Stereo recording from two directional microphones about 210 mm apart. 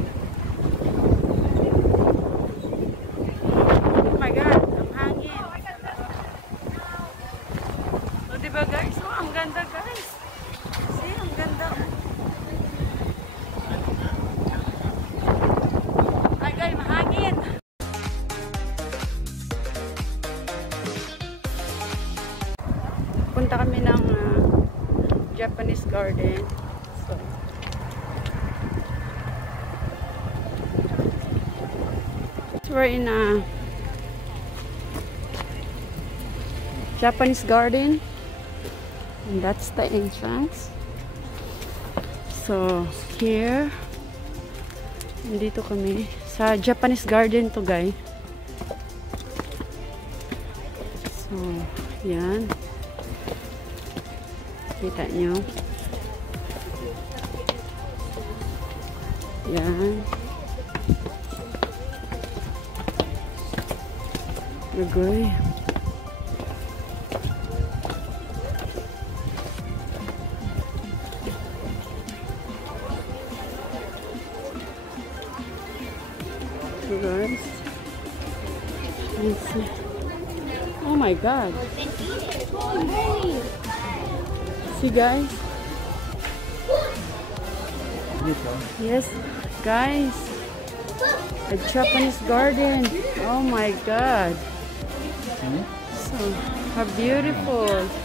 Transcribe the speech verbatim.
Oh my God, ang hangin. O, diba guys? Oh, ang ganda guys. See, ang ganda. Ay guys, mahangin. Punta kami ng uh, Japanese garden. So, we're in a Japanese garden, and that's the entrance. So here, nandito kami sa Japanese garden to guys. So yan, kita nyo yan. Agoy. So guys, let's see. Oh my God. See guys. Yes guys, a Japanese garden. Oh my God. So how beautiful.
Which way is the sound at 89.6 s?
Centre (ahead or behind).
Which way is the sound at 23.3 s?
5° left (ahead or behind).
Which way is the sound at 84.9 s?
20° left (ahead or behind).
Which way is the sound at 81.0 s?
25° left (ahead or behind).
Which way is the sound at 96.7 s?
Centre (ahead or behind).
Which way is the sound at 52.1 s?
Centre (ahead or behind).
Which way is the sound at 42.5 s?
10° left (ahead or behind).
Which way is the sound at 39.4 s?
20° left (ahead or behind).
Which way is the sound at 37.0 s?
10° left (ahead or behind).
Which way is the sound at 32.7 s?
Centre (ahead or behind).